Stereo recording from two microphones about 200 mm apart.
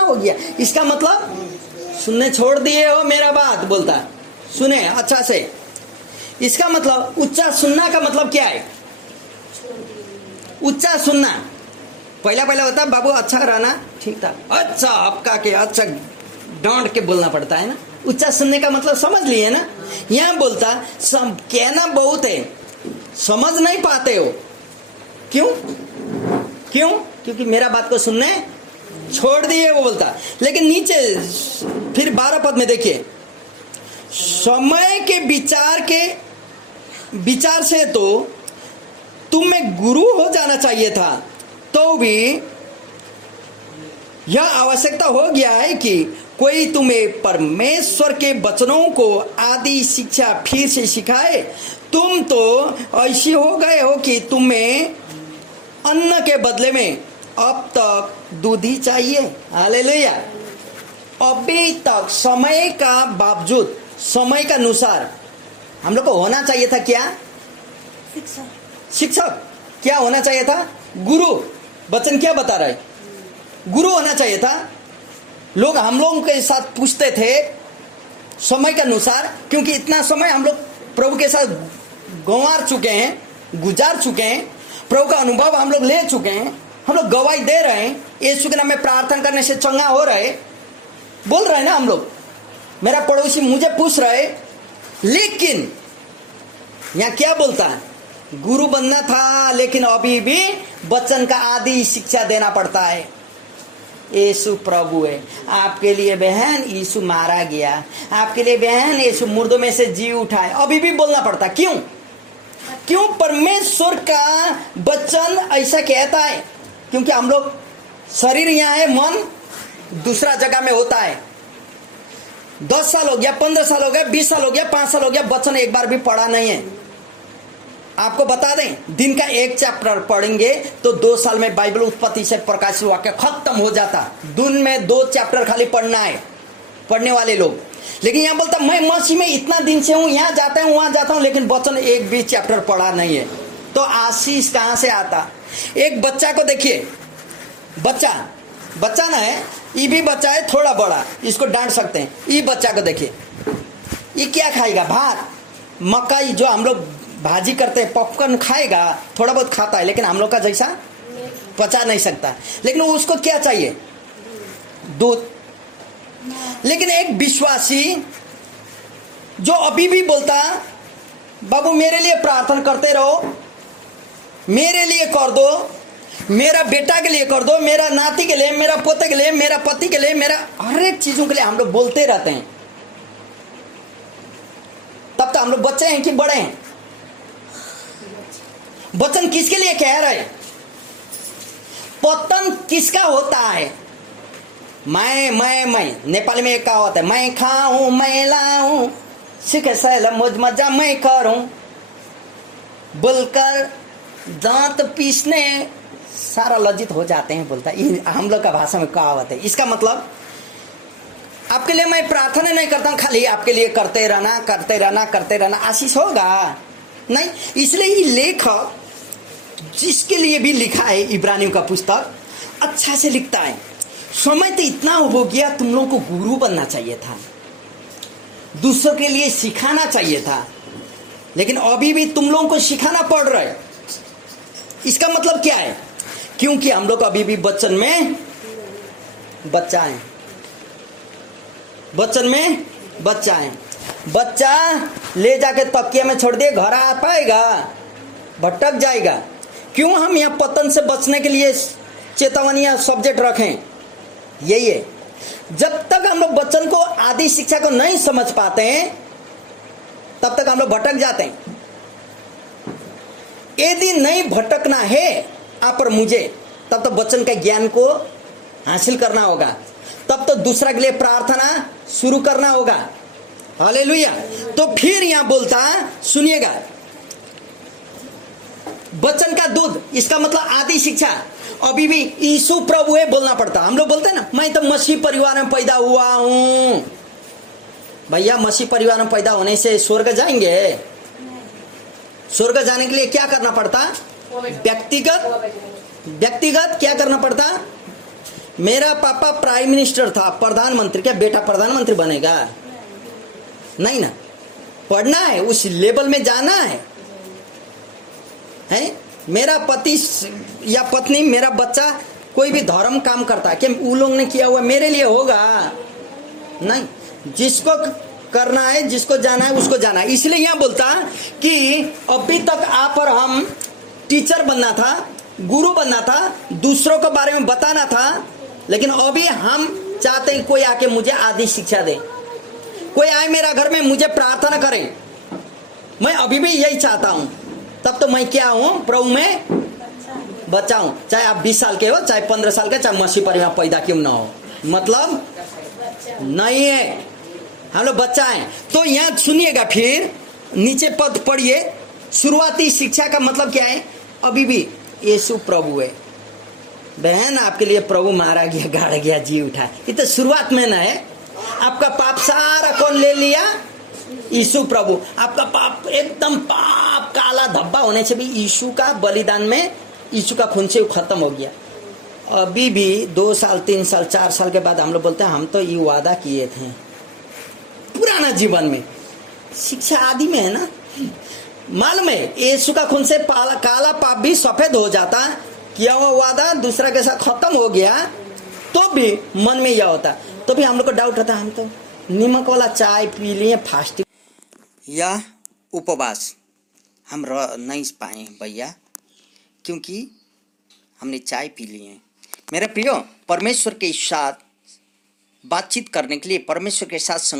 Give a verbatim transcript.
हो गया, इसका मतलब सुनने छोड़ दिए हो मेरा बात, बोलता है सुने अच्छा से। इसका मतलब उच्चा सुनना का मतलब क्या है? उच्चा सुनना। पहला पहला होता बाबू अच्छा रहना, ठीक था, अच्छा आपका के अच्छा डांट के बोलना पड़ता है ना। उच्चा सुनने का मतलब समझ लिए ना। यहाँ बोलता सम, कहना बहुत है, समझ नहीं पाते हो। क्यों क्यों? क्योंकि मेरा बात को सुनने छोड़ दिए, वो बोलता। लेकिन नीचे फिर बारह पद में देखिए, समय के विचार के विचार से तो तुम्हें गुरु हो जाना चाहिए था, तो भी यह आवश्यकता हो गया है कि कोई तुम्हें परमेश्वर के वचनों को आदि शिक्षा फिर से सिखाए। तुम तो ऐसे हो गए हो कि तुम्हें अन्न के बदले में अब तक दूध ही चाहिए। हालेलुया। अभी तक समय का बावजूद, समय का अनुसार हम लोग को होना चाहिए था क्या? शिक्षक। शिक्षक क्या होना चाहिए था? गुरु। वचन क्या बता रहा है? गुरु होना चाहिए था। लोग हम लोगों के साथ पूछते थे समय के अनुसार, क्योंकि इतना समय हम लोग प्रभु के साथ गंवार चुके हैं, गुजार चुके हैं, प्रभु का अनुभव हम लोग ले चुके हैं, हम लोग गवाही दे रहे हैं, यीशु के नाम में प्रार्थना करने से चंगा हो रहे, बोल रहे हैं ना हम लोग। मेरा पड़ोसी मुझे पूछ रहे, लेकिन यहाँ क्या बोलता है? गुरु बनना था, लेकिन अभी भी वचन का आदि शिक्षा देना पड़ता है। यीशु प्रभु है आपके लिए बहन, यीशु मारा गया आपके लिए बहन, यीशु मुर्दों में से जी उठाए, अभी भी बोलना पड़ता। क्यों? क्यों? परमेश्वर का वचन ऐसा कहता है। क्योंकि हम लोग शरीर यहाँ है, मन दूसरा जगह में होता है। दस साल हो गया, पंद्रह साल हो गया, बीस साल हो गया, पांच साल हो गया, वचन एक बार भी पढ़ा नहीं है। आपको बता दें, दिन का एक चैप्टर पढ़ेंगे तो दो साल में बाइबल उत्पत्ति से प्रकाशित वाक्य खत्म हो जाता। दिन में दो चैप्टर खाली पढ़ना है पढ़ने वाले लोग। लेकिन यहाँ बोलता मैं मसीह में इतना दिन से हूँ, यहाँ जाता हूँ वहां जाता हूँ, लेकिन वचन एक भी चैप्टर पढ़ा नहीं है। तो आशीष कहाँ से आता? एक बच्चा को देखिए, बच्चा बच्चा ना है, ये भी बच्चा है थोड़ा बड़ा, इसको डांट सकते हैं। ये बच्चा को देखिए, ये क्या खाएगा? भात, मकई, जो हम लोग भाजी करते हैं, पॉपकॉर्न खाएगा, थोड़ा बहुत खाता है, लेकिन हम लोग का जैसा पचा नहीं सकता। लेकिन उसको क्या चाहिए? दूध। लेकिन एक विश्वासी जो अभी भी बोलता बाबू मेरे लिए प्रार्थना करते रहो, मेरे लिए कर दो, मेरा बेटा के लिए कर दो, मेरा नाती के लिए, मेरा पोते के लिए, मेरा पति के लिए, मेरा हर एक चीजों के लिए हम लोग बोलते रहते हैं। तब तो हम लोग बच्चे हैं कि बड़े हैं? वचन किसके लिए कह रहे? पतन किसका होता है? मैं मैं मैं नेपाली में एक का होता है, मैं खाऊं मैं लाऊं सिख सैल मौज मजा मैं करूं, बोलकर दांत पीसने सारा लज्जित हो जाते हैं, बोलता है। ये हम लोग का भाषा में कहावत है। इसका मतलब आपके लिए मैं प्रार्थना नहीं करता हूँ खाली आपके लिए करते रहना करते रहना करते रहना आशीष होगा नहीं। इसलिए ये लेखक जिसके लिए भी लिखा है इब्रानियों का पुस्तक अच्छा से लिखता है, समय तो इतना हो गया, तुम लोगों को गुरु बनना चाहिए था, दूसरों के लिए सिखाना चाहिए था, लेकिन अभी भी तुम लोगों को सिखाना पड़ रहा है। इसका मतलब क्या है? क्योंकि हम लोग अभी भी बचन में बच्चा है, बचन में बच्चा है। बच्चा ले जाके तकिया में छोड़ दिए, घर आ पाएगा? भटक जाएगा। क्यों हम यहाँ पतन से बचने के लिए चेतावनियां सब्जेक्ट रखें? यही है, जब तक हम लोग बच्चन को आदि शिक्षा को नहीं समझ पाते हैं तब तक हम लोग भटक जाते हैं। यदि नहीं भटकना है आप और मुझे, तब तो बच्चन के ज्ञान को हासिल करना होगा, तब तो दूसरा के लिए प्रार्थना शुरू करना होगा। हालेलुया। तो फिर यहां बोलता, सुनिएगा, बच्चन का दूध, इसका मतलब आदि शिक्षा। अभी भी यीशु प्रभु है बोलना पड़ता। हम लोग बोलते हैं ना, मैं तो मसीह परिवार में पैदा हुआ हूं। भैया मसीह परिवार में पैदा होने से स्वर्ग जाएंगे? स्वर्ग जाने के लिए क्या करना पड़ता? व्यक्तिगत व्यक्तिगत क्या करना पड़ता? मेरा पापा प्राइम मिनिस्टर था, प्रधानमंत्री, क्या बेटा प्रधानमंत्री बनेगा? नहीं ना। पढ़ना है, उस लेवल में जाना है, है? मेरा पति या पत्नी, मेरा बच्चा कोई भी धर्म काम करता है, कि वो लोग ने किया हुआ मेरे लिए होगा? नहीं। जिसको करना है, जिसको जाना है उसको जाना है। इसलिए यहां बोलता कि अभी तक आप और हम टीचर बनना था, गुरु बनना था, दूसरों के बारे में बताना था, लेकिन अभी हम चाहते हैं कोई आके मुझे आदि शिक्षा दे, कोई आए मेरा घर में मुझे प्रार्थना करे। मैं अभी भी यही चाहता हूं। तब तो मैं क्या हूं? प्रभु में बच्चा हूं। चाहे आप बीस साल के हो, चाहे पंद्रह साल के, चाहे मसीह परिवार पैदा क्यों ना हो, मतलब नहीं है, हम लोग बच्चा हैं। तो यहां सुनिएगा, फिर नीचे पद पढ़िए। शुरुआती शिक्षा का मतलब क्या है? अभी भी यीशु प्रभु है। बहन आपके लिए प्रभु मारा गया, गाड़ गया, जी उठा, ये तो शुरुआत में ना है। आपका पाप सारा कौन ले लिया? यीशु प्रभु। आपका पाप एकदम पाप काला धब्बा होने से भी यीशु का बलिदान में, यीशु का खून से खत्म हो गया। अभी भी दो साल तीन साल चार साल के बाद हम लोग बोलते हैं हम तो ये वादा किए थे पुराना जीवन में। शिक्षा आदि में है ना, मालूम है यीशु का खून से काला पाप भी सफेद हो जाता, किया हुआ वादा दूसरा के साथ खत्म हो गया, तो भी मन में यह होता, तो भी हम लोग को डाउट रहता, हम तो नमक वाला चाय पी लिए, फास्टिंग या उपवास हम रह नहीं पाए भैया, क्योंकि हमने चाय पी ली है। मेरे प्रियो, परमेश्वर के साथ बातचीत करने के लिए, परमेश्वर के साथ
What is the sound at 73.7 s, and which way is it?
Speech, 35° right (ahead or behind).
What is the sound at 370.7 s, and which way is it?
Speech, 90° right.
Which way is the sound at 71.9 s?
35° right (ahead or behind).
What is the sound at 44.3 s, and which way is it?
A woman's voice, 40° right (ahead or behind).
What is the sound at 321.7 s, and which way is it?
A woman's voice, 35° right (ahead or behind).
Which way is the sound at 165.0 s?
40° right (ahead or behind).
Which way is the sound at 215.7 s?
35° right (ahead or behind).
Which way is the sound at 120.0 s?
50° right (ahead or behind).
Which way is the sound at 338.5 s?
35° right (ahead or behind).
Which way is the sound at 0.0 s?
40° right (ahead or behind).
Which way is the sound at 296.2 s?
40° right (ahead or behind).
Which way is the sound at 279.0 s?
40° right (ahead or behind).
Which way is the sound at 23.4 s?
35° right (ahead or behind).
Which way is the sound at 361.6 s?
35° right (ahead or behind).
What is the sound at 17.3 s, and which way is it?
Speech, 30° right (ahead or behind).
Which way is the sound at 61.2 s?
40° right (ahead or behind).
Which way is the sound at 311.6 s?
45° right (ahead or behind).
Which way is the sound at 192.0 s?
40° right (ahead or behind).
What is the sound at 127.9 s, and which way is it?
A woman's voice, 40° right (ahead or behind).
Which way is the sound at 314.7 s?
80° right.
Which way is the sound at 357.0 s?
35° right (ahead or behind).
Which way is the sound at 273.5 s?
40° right (ahead or behind).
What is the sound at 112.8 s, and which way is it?
Speech, 35° right (ahead or behind).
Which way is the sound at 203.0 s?
40° right (ahead or behind).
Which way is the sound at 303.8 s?
40° right (ahead or behind).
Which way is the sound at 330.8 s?
35° right (ahead or behind).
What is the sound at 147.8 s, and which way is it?
Speech, 40° right (ahead or behind).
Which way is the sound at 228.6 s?
30° right (ahead or behind).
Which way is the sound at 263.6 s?
35° right (ahead or behind).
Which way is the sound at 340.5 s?
40° right (ahead or behind).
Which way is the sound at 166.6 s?
45° right (ahead or behind).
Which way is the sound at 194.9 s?
35° right (ahead or behind).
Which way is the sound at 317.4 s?
40° right (ahead or behind).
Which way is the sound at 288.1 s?
40° right (ahead or behind).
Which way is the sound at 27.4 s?
35° right (ahead or behind).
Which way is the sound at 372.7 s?
40° right (ahead or behind).